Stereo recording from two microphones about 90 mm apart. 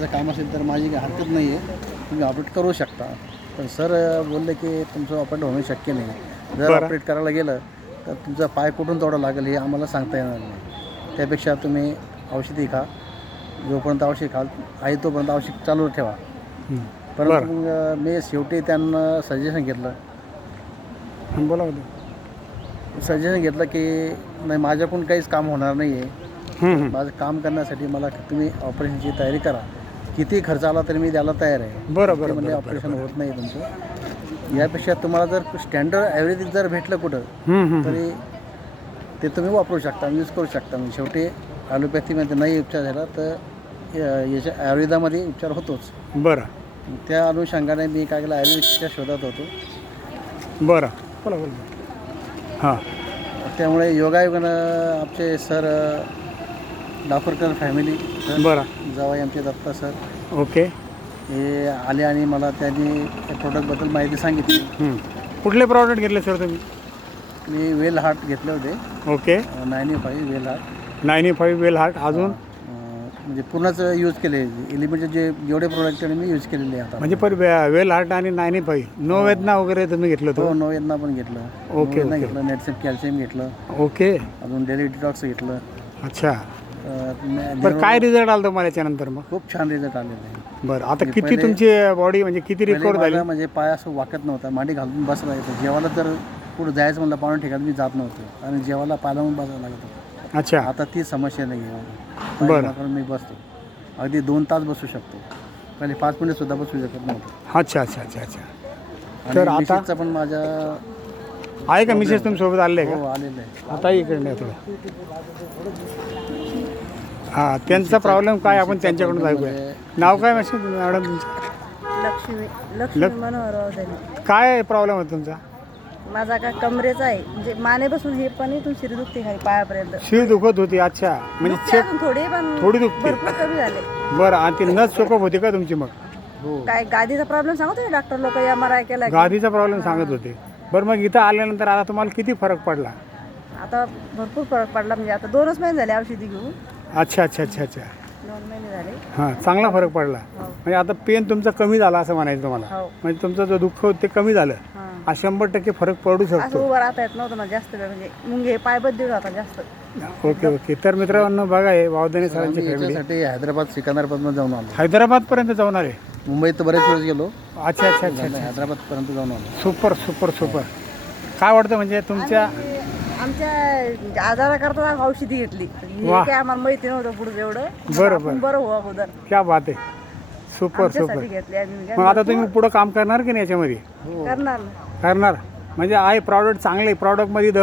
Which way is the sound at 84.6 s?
35° right (ahead or behind).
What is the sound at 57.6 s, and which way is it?
Speech, 30° right (ahead or behind).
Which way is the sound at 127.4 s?
55° right (ahead or behind).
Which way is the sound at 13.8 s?
35° right (ahead or behind).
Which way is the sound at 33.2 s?
25° right (ahead or behind).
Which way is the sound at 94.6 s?
25° right (ahead or behind).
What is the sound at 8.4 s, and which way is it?
A man's voice, 40° right (ahead or behind).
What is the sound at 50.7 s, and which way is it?
Speech, 5° right (ahead or behind).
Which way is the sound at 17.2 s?
10° right (ahead or behind).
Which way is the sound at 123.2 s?
30° right (ahead or behind).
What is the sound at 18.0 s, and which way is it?
Speech, 30° right (ahead or behind).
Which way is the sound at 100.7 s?
30° right (ahead or behind).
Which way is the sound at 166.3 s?
50° right (ahead or behind).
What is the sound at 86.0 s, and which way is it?
Speech, 5° right (ahead or behind).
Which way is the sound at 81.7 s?
10° right (ahead or behind).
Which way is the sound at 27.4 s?
25° right (ahead or behind).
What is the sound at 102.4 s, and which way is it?
A man's voice, 5° right (ahead or behind).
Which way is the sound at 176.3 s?
35° right (ahead or behind).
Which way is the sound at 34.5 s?
20° right (ahead or behind).